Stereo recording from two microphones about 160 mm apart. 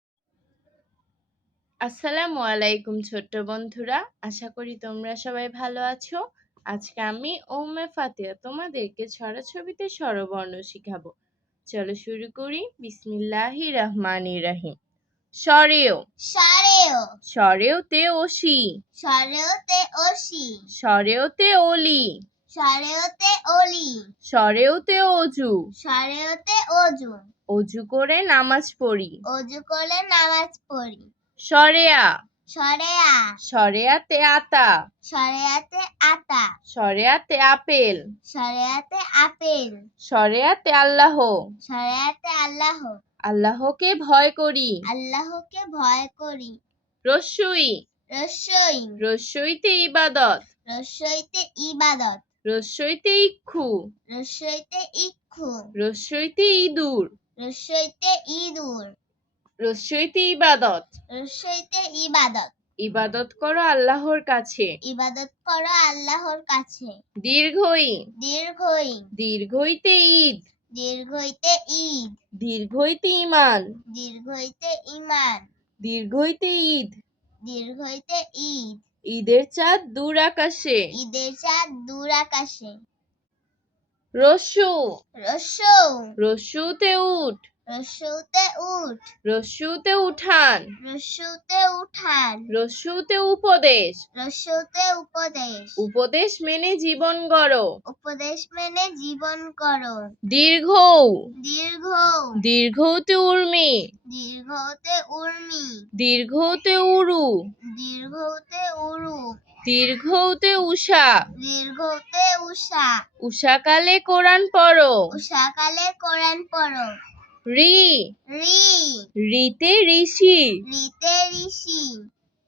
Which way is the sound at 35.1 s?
35° left (ahead or behind).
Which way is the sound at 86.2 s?
10° right (ahead or behind).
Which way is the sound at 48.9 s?
15° right (ahead or behind).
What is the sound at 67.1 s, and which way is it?
Speech, 5° right (ahead or behind).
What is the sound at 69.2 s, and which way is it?
Speech, 20° right (ahead or behind).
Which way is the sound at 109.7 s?
10° right (ahead or behind).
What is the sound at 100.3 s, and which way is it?
A woman's voice, 5° right (ahead or behind).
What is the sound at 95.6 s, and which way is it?
Speech, 20° right (ahead or behind).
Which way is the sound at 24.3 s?
15° right (ahead or behind).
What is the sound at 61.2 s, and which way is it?
Child singing, 35° left (ahead or behind).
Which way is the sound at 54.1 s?
35° left (ahead or behind).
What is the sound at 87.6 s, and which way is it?
Child singing, 30° left (ahead or behind).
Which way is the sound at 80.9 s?
35° left (ahead or behind).